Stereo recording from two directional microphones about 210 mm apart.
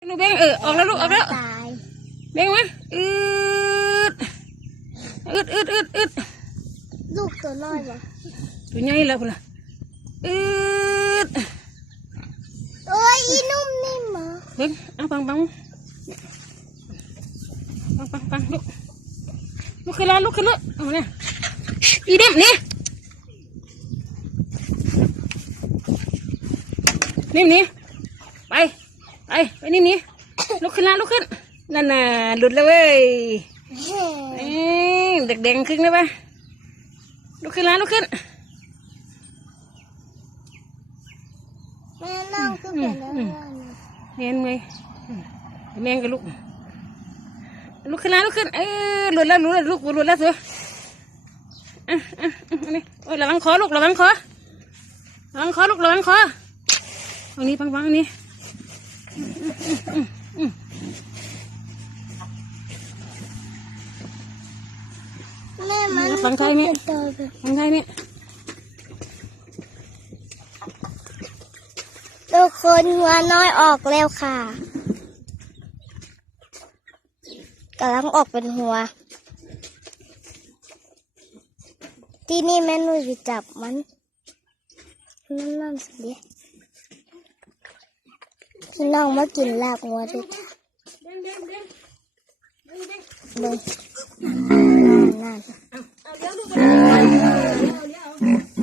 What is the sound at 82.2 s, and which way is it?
A child's voice, 5° left (ahead or behind).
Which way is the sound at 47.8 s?
Centre (ahead or behind).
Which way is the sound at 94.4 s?
Centre (ahead or behind).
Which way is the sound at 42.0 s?
15° right (ahead or behind).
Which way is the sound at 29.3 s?
Centre (ahead or behind).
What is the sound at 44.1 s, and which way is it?
Speech, centre (ahead or behind).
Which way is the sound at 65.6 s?
25° right (ahead or behind).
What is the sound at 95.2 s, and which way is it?
Speech, 15° left (ahead or behind).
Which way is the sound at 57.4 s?
Centre (ahead or behind).